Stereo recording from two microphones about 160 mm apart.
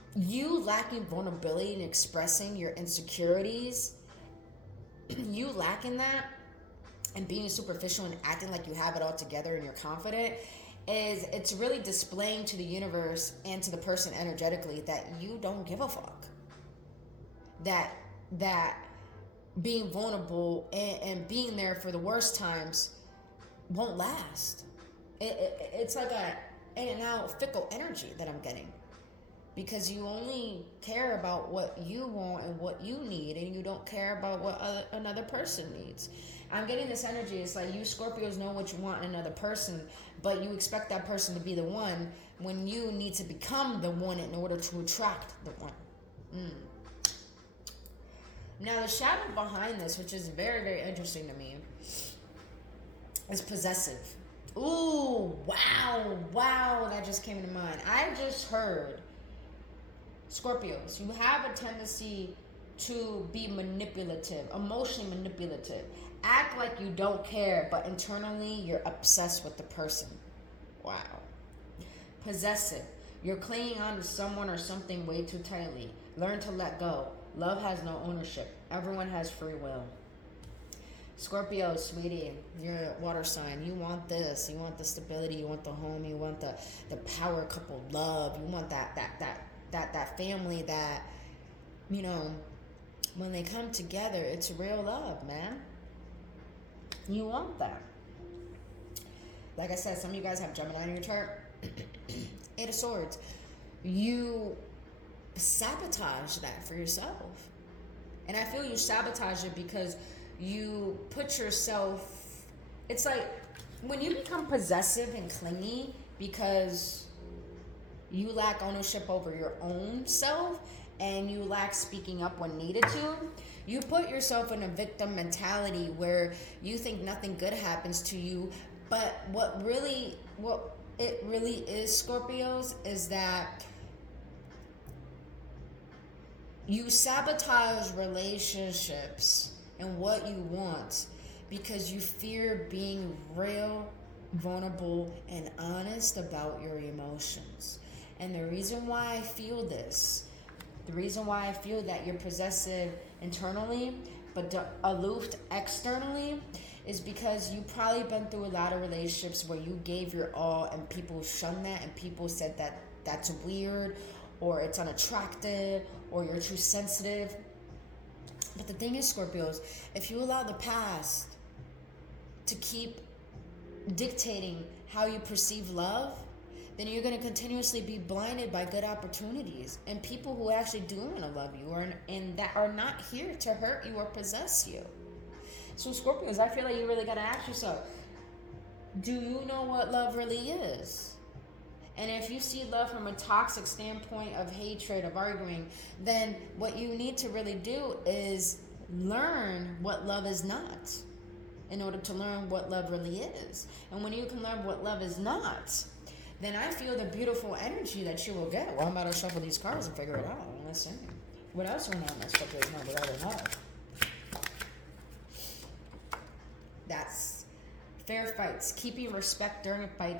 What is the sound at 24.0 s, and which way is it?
A woman's voice, 45° left (ahead or behind).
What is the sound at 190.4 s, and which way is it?
A woman's voice, 35° left (ahead or behind).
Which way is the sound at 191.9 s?
35° left (ahead or behind).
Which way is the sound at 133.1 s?
50° left (ahead or behind).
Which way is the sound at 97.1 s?
35° left (ahead or behind).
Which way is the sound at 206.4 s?
50° left (ahead or behind).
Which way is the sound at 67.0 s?
35° left (ahead or behind).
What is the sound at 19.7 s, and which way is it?
Speech, 40° left (ahead or behind).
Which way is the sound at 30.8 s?
40° left (ahead or behind).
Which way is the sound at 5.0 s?
40° left (ahead or behind).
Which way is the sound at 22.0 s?
40° left (ahead or behind).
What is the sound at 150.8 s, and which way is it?
Speech, 30° left (ahead or behind).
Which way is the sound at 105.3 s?
45° left (ahead or behind).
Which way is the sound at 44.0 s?
40° left (ahead or behind).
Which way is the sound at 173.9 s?
40° left (ahead or behind).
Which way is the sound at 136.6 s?
45° left (ahead or behind).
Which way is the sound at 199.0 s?
40° left (ahead or behind).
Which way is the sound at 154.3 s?
35° left (ahead or behind).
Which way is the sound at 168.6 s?
45° left (ahead or behind).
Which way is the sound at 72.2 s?
35° left (ahead or behind).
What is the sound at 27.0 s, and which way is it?
A woman's voice, 50° left (ahead or behind).